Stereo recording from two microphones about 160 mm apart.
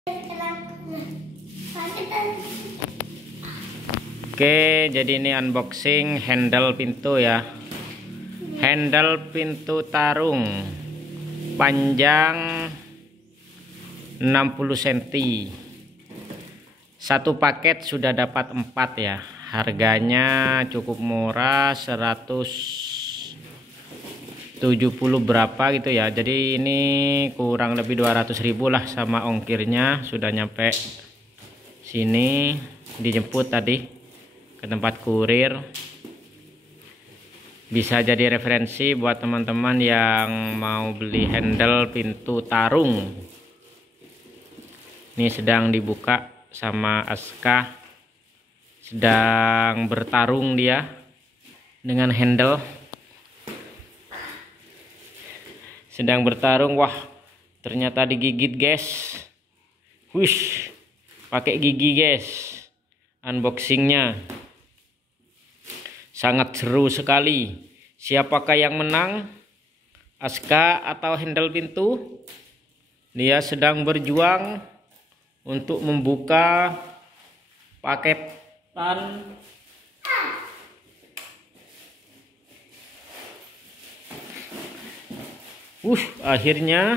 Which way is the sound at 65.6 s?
15° right (ahead or behind).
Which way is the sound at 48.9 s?
10° right (ahead or behind).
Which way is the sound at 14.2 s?
15° right (ahead or behind).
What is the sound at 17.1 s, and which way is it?
A man's voice, 25° right (ahead or behind).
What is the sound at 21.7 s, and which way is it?
Speech, 25° right (ahead or behind).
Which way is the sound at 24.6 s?
20° right (ahead or behind).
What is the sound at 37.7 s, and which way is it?
Speech, 10° right (ahead or behind).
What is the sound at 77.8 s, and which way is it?
A man's voice, 20° right (ahead or behind).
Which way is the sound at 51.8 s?
15° right (ahead or behind).